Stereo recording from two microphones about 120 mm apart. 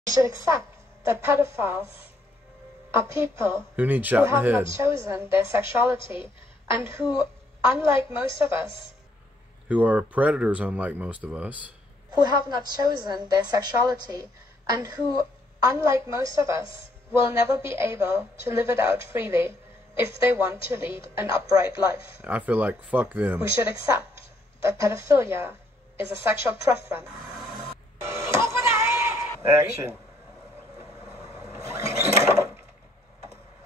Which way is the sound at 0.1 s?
25° right (ahead or behind).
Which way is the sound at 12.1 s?
35° right (ahead or behind).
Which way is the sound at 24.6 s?
25° right (ahead or behind).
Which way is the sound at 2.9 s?
20° right (ahead or behind).